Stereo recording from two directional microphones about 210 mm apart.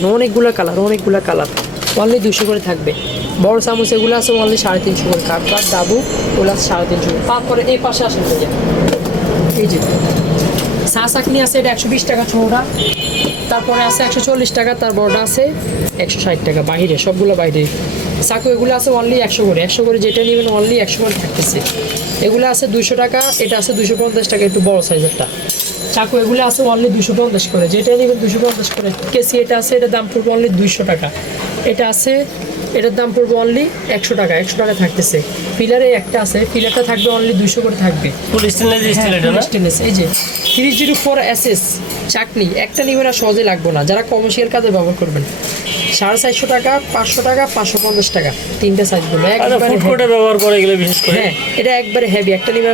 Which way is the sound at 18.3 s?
45° right (ahead or behind).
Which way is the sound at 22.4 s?
45° right (ahead or behind).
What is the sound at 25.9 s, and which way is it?
Speech, 40° right (ahead or behind).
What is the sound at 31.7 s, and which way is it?
Speech, 45° right (ahead or behind).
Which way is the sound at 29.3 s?
45° right (ahead or behind).